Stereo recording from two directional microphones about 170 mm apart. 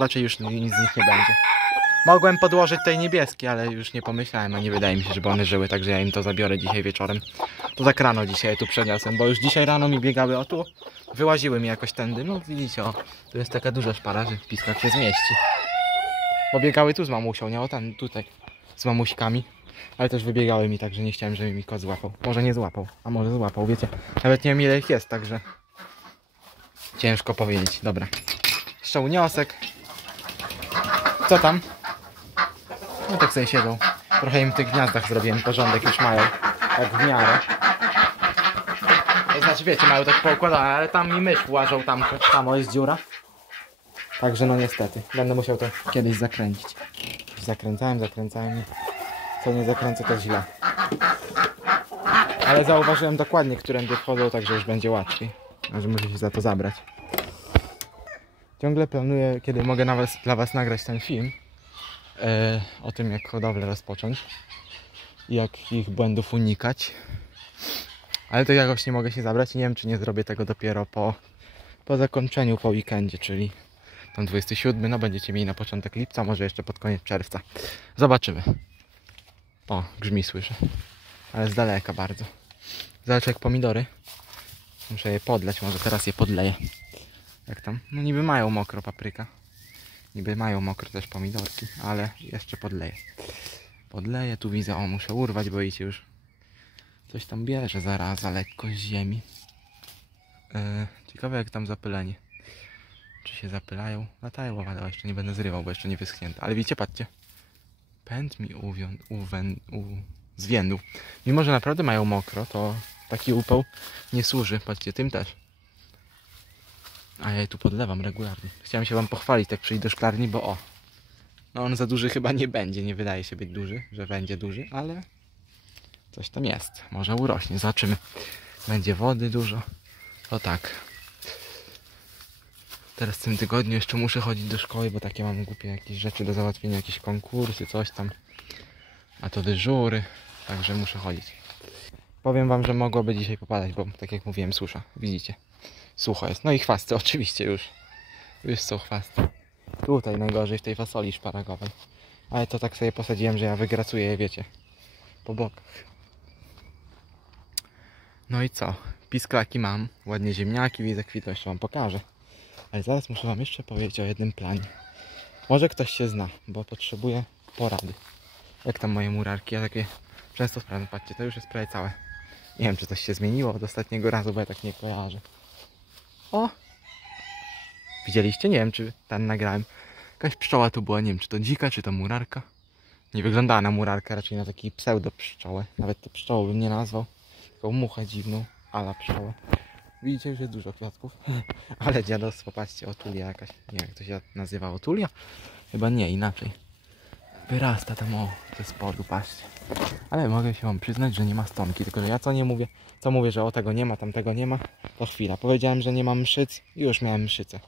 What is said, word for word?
Raczej już nic z nich nie będzie. Mogłem podłożyć tej niebieskie, ale już nie pomyślałem, a nie wydaje mi się, żeby one żyły, także ja im to zabiorę dzisiaj wieczorem. To tak rano dzisiaj tu przeniosłem, bo już dzisiaj rano mi biegały o tu, wyłaziły mi jakoś tędy. No widzicie, o, tu jest taka duża szpara, że piskak się zmieści. Bo biegały tu z mamusią, nie o tam, tutaj, z mamuśkami. Ale też wybiegały mi, także nie chciałem, żeby mi kot złapał. Może nie złapał, a może złapał, wiecie. Nawet nie wiem, ile ich jest, także ciężko powiedzieć. Dobra, szczałniosek. Co tam? No tak sobie siedzą. Trochę im w tych gniazdach zrobiłem porządek, już mają tak w miarę. To znaczy wiecie, mają tak poukładane, ale tam mi mysz włażą, tam, tam jest dziura. Także no niestety, będę musiał to kiedyś zakręcić. Zakręcałem, zakręcałem i co nie zakręcę to źle. Ale zauważyłem dokładnie, którędy wchodzą, także już będzie łatwiej. Może muszę się za to zabrać. Ciągle planuję, kiedy mogę na was, dla was nagrać ten film. Yy, o tym, jak hodowlę rozpocząć. I jakich błędów unikać. Ale to jakoś nie mogę się zabrać. Nie wiem, czy nie zrobię tego dopiero po, po zakończeniu, po weekendzie, czyli tam dwudziestego siódmego. No będziecie mieli na początek lipca, może jeszcze pod koniec czerwca. Zobaczymy. O, grzmi słyszę. Ale z daleka bardzo. Zobacz jak pomidory. Muszę je podleć, może teraz je podleję. Jak tam? No niby mają mokro papryka. Niby mają mokro też pomidorki, ale jeszcze podleję. Podleję, tu widzę, o muszę urwać, bo idzie już. Coś tam bierze zaraza lekko z ziemi. Eee, ciekawe jak tam zapylenie. Czy się zapylają? Latają, ale jeszcze nie będę zrywał, bo jeszcze nie wyschnięte. Ale widzicie, patrzcie. Pęd mi uwią, uwę, u, zwiędł. Mimo, że naprawdę mają mokro, to taki upał nie służy. Patrzcie, tym też. A ja je tu podlewam regularnie. Chciałem się wam pochwalić, jak przyjdę do szklarni, bo o. No on za duży chyba nie będzie. Nie wydaje się być duży, że będzie duży, ale coś tam jest. Może urośnie. Zobaczymy. Będzie wody dużo. To tak. Teraz w tym tygodniu jeszcze muszę chodzić do szkoły, bo takie mam głupie jakieś rzeczy do załatwienia, jakieś konkursy, coś tam. A to dyżury, także muszę chodzić. Powiem wam, że mogłoby dzisiaj popadać, bo tak jak mówiłem, susza. Widzicie? Sucho jest. No i chwasty oczywiście już. Już są chwasty. Tutaj najgorzej w tej fasoli szparagowej. Ale to tak sobie posadziłem, że ja wygracuję je, wiecie, po bokach. No i co? Pisklaki mam. Ładnie ziemniaki, widzę, kwitną, jeszcze wam pokażę. Ale zaraz muszę wam jeszcze powiedzieć o jednym planie. Może ktoś się zna, bo potrzebuję porady. Jak tam moje murarki? Ja takie często sprawdzam. Patrzcie, to już jest prawie całe. Nie wiem, czy coś się zmieniło od ostatniego razu, bo ja tak nie kojarzę. O! Widzieliście? Nie wiem, czy ten nagrałem. Jakaś pszczoła tu była, nie wiem, czy to dzika, czy to murarka. Nie wyglądała na murarkę, raczej na taki pseudo pszczołę. Nawet to pszczołą bym nie nazwał. Taką muchę dziwną, ala pszczołę. Widzicie, już jest dużo kwiatków. Ale dziadostwo, patrzcie, otulia jakaś. Nie wiem, jak to się nazywa, otulia? Chyba nie, inaczej. Wyrasta tam, o, ze spodu, patrzcie. Ale mogę się wam przyznać, że nie ma stonki. Tylko, że ja co nie mówię, co mówię, że o tego nie ma, tamtego nie ma, to chwila. Powiedziałem, że nie mam mszyc i już miałem mszycę.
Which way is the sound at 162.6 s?
45° left (ahead or behind).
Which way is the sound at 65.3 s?
40° left (ahead or behind).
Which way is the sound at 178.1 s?
10° left (ahead or behind).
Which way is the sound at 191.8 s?
20° left (ahead or behind).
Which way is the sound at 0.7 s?
55° left (ahead or behind).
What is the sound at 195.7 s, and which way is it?
Speech, 30° left (ahead or behind).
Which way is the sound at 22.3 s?
15° left (ahead or behind).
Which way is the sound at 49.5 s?
25° left (ahead or behind).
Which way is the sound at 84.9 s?
20° left (ahead or behind).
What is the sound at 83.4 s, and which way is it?
Speech, 30° left (ahead or behind).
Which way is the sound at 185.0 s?
10° left (ahead or behind).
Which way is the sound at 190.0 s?
20° left (ahead or behind).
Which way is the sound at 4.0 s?
10° right (ahead or behind).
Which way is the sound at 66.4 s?
25° left (ahead or behind).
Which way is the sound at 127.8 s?
10° left (ahead or behind).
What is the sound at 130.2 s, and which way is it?
Speech, 5° right (ahead or behind).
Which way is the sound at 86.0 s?
25° left (ahead or behind).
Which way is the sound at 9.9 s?
15° left (ahead or behind).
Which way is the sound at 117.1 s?
25° left (ahead or behind).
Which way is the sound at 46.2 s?
35° left (ahead or behind).